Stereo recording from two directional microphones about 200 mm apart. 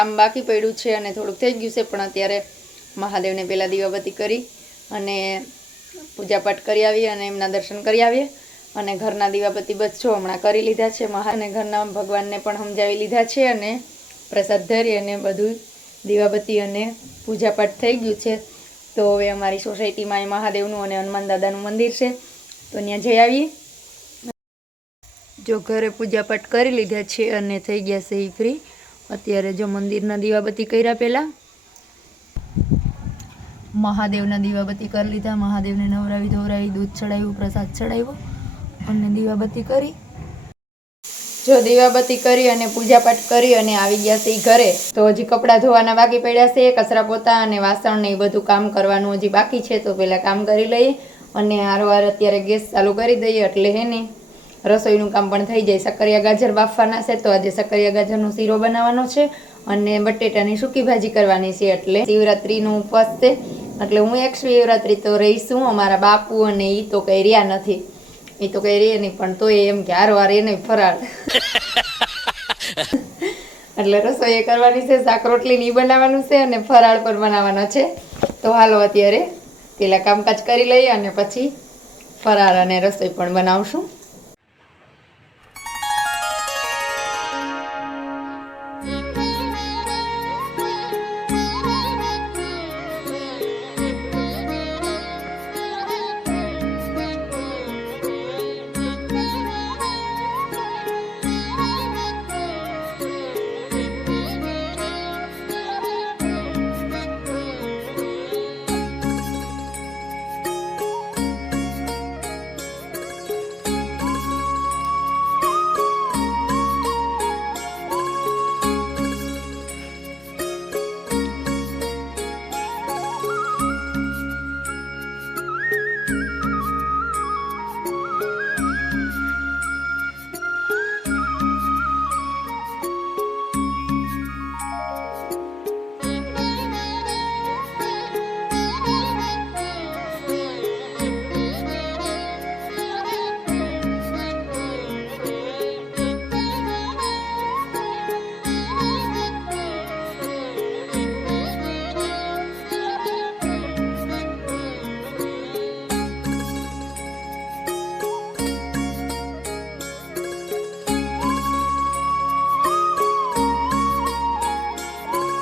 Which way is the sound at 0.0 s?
Centre (ahead or behind).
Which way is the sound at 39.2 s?
10° left (ahead or behind).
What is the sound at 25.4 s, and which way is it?
Speech, 5° right (ahead or behind).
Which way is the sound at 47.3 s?
5° right (ahead or behind).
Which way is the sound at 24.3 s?
10° left (ahead or behind).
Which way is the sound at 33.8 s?
15° left (ahead or behind).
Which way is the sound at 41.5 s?
Centre (ahead or behind).